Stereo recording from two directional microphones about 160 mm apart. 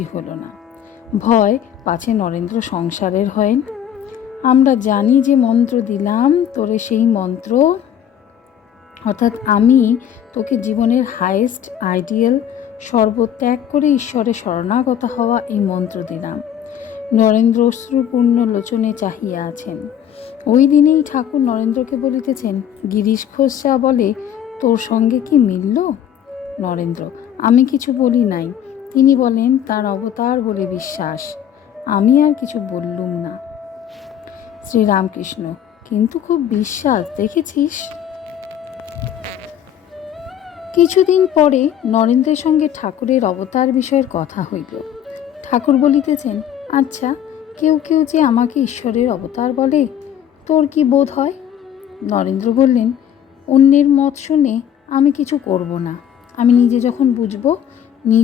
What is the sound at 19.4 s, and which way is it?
A woman's voice, 55° left (ahead or behind).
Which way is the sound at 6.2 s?
40° left (ahead or behind).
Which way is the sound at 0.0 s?
50° left (ahead or behind).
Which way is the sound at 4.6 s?
50° left (ahead or behind).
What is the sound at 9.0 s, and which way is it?
Speech, 50° left (ahead or behind).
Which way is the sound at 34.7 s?
55° left (ahead or behind).